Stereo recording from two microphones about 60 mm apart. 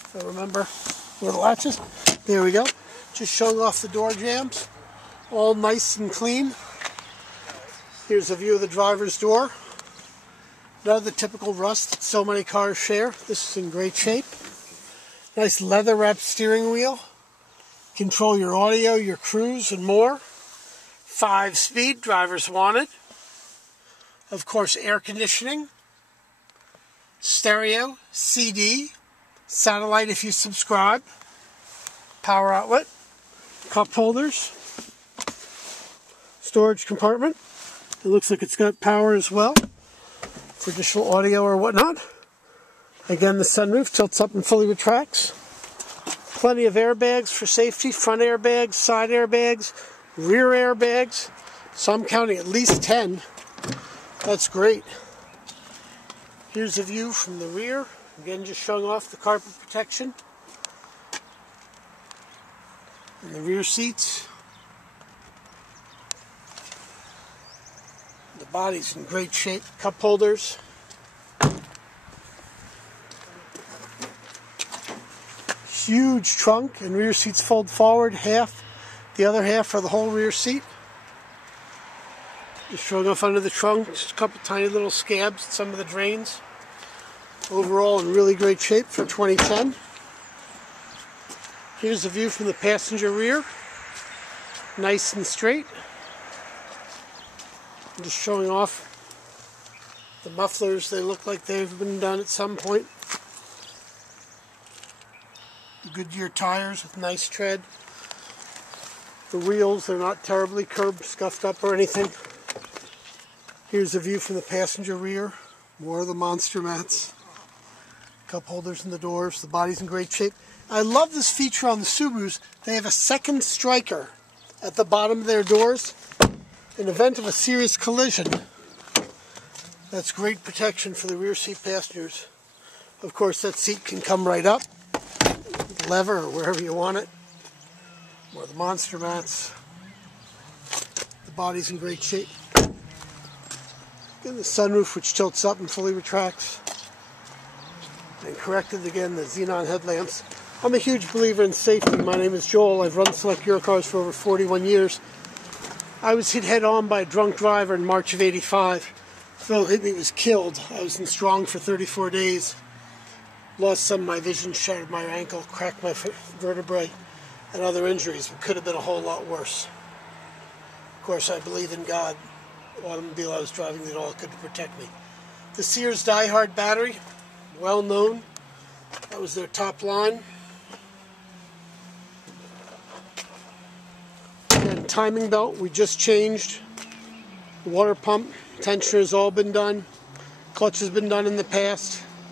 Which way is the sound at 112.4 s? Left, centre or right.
Left.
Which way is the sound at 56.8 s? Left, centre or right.
Left.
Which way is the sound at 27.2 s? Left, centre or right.
Centre.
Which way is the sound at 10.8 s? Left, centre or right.
Centre.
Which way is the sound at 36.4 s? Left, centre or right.
Left.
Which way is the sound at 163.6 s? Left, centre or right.
Centre.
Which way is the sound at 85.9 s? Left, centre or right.
Centre.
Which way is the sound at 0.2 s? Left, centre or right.
Left.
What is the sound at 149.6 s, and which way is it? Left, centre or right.
Speech, centre.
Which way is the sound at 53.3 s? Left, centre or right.
Centre.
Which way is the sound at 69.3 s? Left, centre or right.
Centre.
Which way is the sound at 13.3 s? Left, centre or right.
Centre.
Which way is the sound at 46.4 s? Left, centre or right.
Left.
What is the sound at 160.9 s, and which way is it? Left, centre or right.
Speech, centre.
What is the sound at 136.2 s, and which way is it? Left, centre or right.
Speech, centre.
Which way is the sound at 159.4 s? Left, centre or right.
Centre.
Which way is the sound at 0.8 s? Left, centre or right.
Centre.